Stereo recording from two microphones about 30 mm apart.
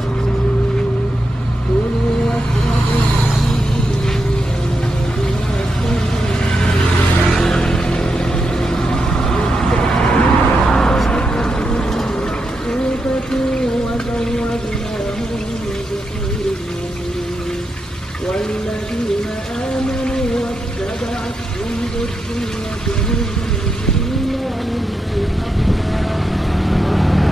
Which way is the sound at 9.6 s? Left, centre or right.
Left.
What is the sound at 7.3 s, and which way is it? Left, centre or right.
Vehicle, left.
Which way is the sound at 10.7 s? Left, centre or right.
Left.